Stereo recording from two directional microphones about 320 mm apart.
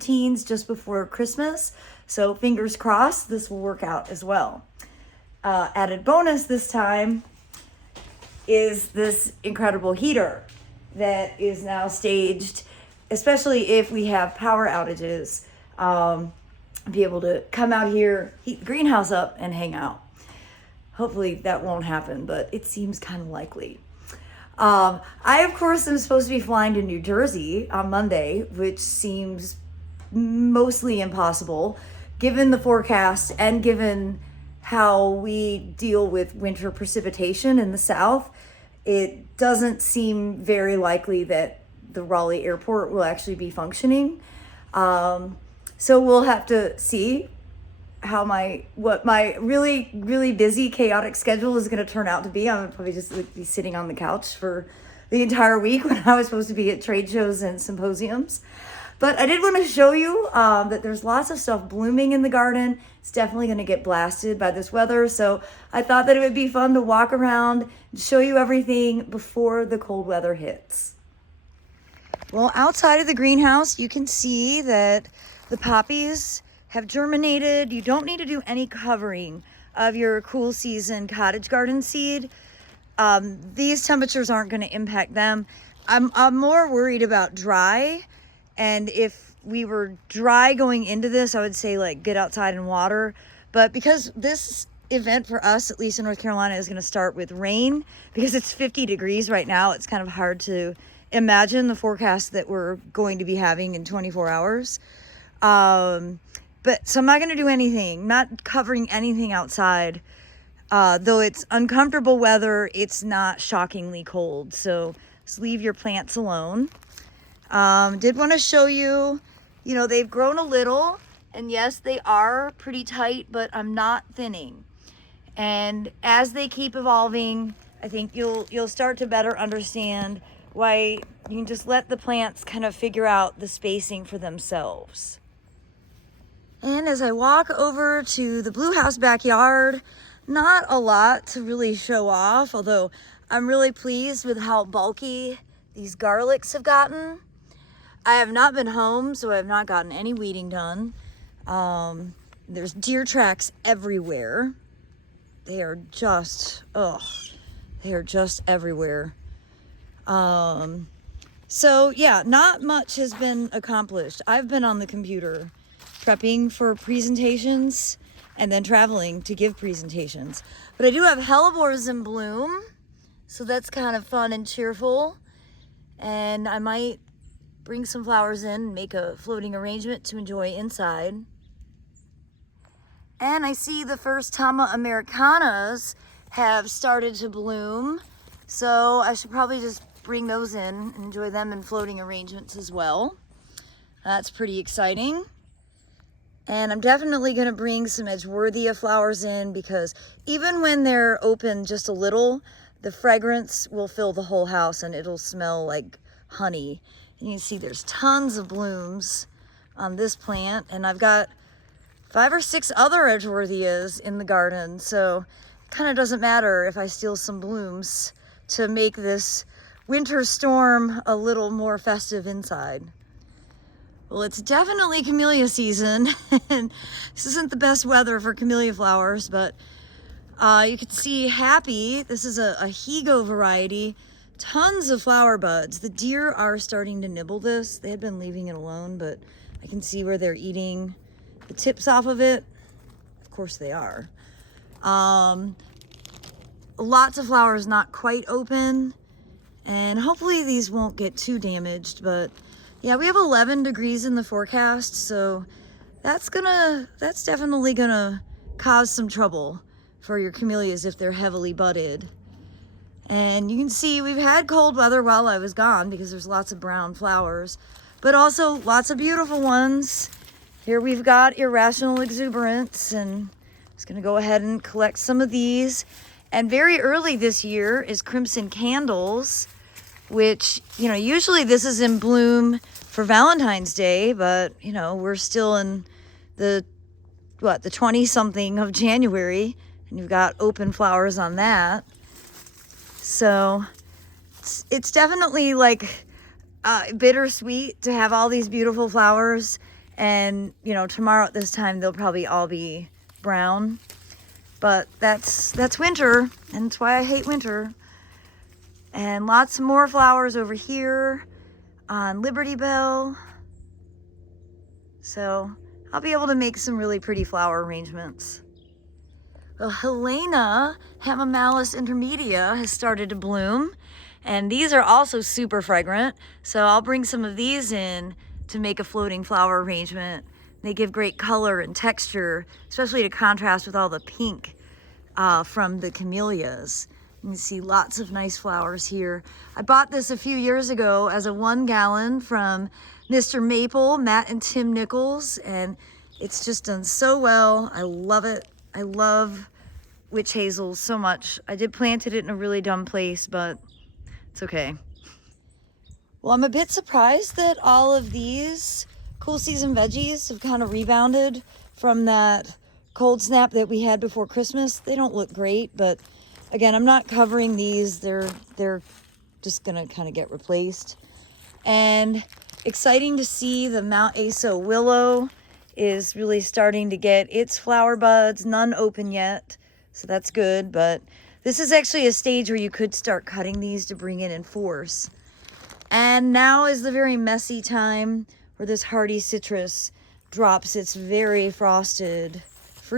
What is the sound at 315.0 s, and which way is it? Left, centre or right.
Speech, centre.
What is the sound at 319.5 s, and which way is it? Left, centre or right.
Speech, centre.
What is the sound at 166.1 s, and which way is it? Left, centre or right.
Speech, right.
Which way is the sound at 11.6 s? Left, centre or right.
Centre.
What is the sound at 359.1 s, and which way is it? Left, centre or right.
A woman's voice, centre.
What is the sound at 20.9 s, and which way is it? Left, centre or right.
Speech, centre.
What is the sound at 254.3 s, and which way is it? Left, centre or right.
Speech, centre.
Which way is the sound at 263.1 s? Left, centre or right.
Centre.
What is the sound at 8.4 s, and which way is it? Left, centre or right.
A woman's voice, centre.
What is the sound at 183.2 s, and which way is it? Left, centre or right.
Speech, centre.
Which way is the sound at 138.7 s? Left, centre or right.
Centre.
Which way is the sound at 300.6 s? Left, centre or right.
Centre.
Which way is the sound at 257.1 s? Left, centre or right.
Centre.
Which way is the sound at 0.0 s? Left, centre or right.
Centre.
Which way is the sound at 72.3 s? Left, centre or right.
Centre.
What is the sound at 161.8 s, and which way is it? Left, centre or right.
Speech, centre.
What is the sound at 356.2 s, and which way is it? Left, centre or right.
A woman's voice, centre.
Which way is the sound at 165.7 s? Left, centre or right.
Centre.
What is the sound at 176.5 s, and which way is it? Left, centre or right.
Speech, centre.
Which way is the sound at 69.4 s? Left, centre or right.
Centre.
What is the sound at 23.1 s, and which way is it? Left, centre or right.
A woman's voice, centre.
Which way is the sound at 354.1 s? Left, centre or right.
Centre.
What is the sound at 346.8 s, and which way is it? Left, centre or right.
A woman's voice, centre.